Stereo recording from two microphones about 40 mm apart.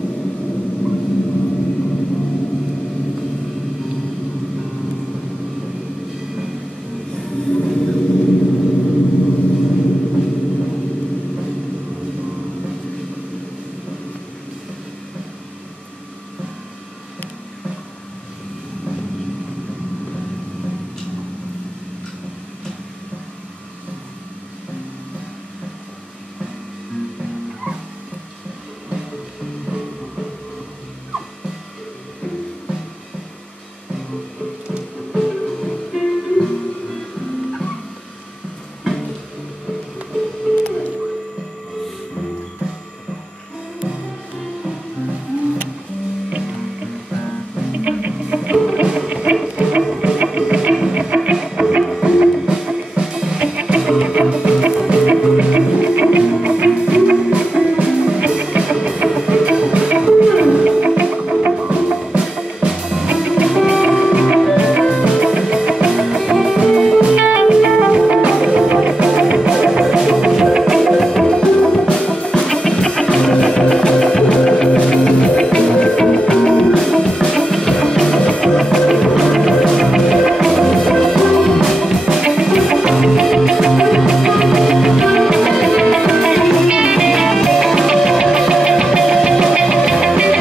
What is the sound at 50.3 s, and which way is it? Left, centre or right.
Music, right.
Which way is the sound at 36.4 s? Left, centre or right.
Centre.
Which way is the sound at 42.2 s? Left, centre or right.
Centre.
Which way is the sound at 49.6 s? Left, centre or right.
Right.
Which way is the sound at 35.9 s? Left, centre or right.
Centre.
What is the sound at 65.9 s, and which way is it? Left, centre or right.
Music, centre.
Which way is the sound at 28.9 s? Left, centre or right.
Centre.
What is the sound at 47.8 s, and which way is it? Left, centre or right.
Music, right.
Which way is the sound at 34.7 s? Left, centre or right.
Centre.